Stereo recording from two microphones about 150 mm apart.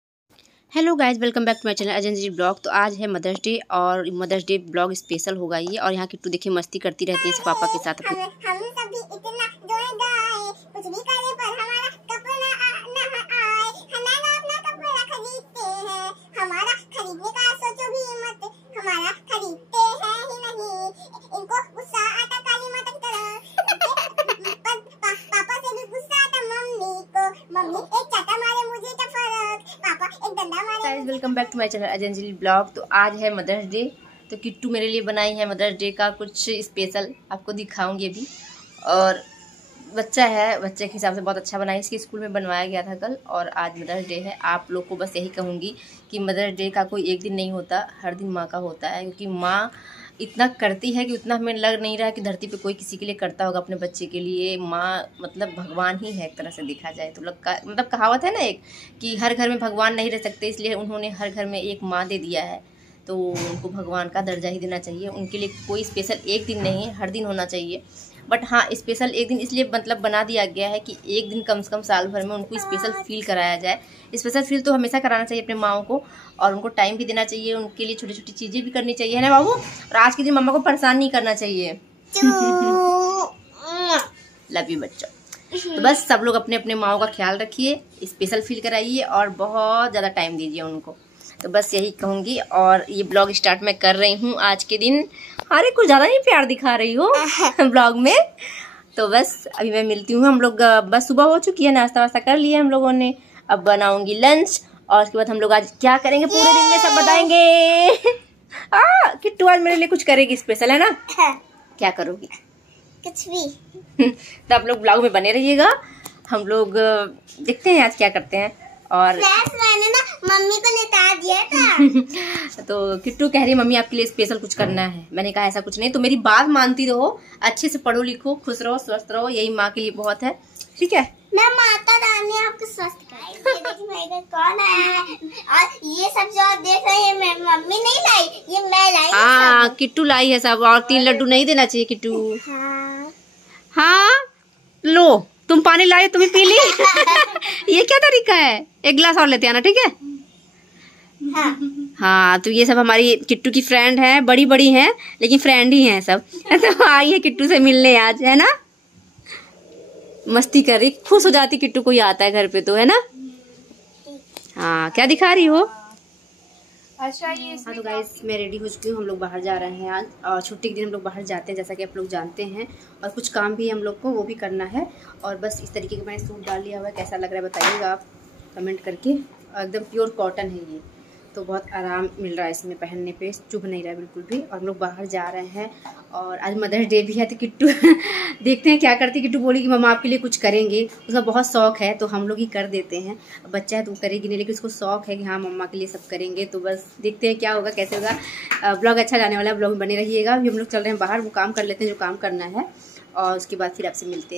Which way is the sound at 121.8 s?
10° right (ahead or behind).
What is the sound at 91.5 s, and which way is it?
A woman's voice, 15° right (ahead or behind).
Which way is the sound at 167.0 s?
15° left (ahead or behind).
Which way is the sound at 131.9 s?
20° right (ahead or behind).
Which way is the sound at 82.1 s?
15° right (ahead or behind).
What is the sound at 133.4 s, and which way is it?
Speech, 10° right (ahead or behind).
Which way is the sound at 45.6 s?
5° right (ahead or behind).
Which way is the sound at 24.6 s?
20° right (ahead or behind).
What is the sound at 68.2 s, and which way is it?
A woman's voice, 5° right (ahead or behind).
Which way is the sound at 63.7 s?
5° right (ahead or behind).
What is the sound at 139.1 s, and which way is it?
A woman's voice, centre (ahead or behind).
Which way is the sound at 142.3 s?
50° left (ahead or behind).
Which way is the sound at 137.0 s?
50° left (ahead or behind).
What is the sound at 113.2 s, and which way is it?
A child's voice, 30° right (ahead or behind).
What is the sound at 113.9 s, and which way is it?
Speech, 10° right (ahead or behind).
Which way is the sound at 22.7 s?
20° right (ahead or behind).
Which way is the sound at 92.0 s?
Centre (ahead or behind).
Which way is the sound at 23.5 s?
25° left (ahead or behind).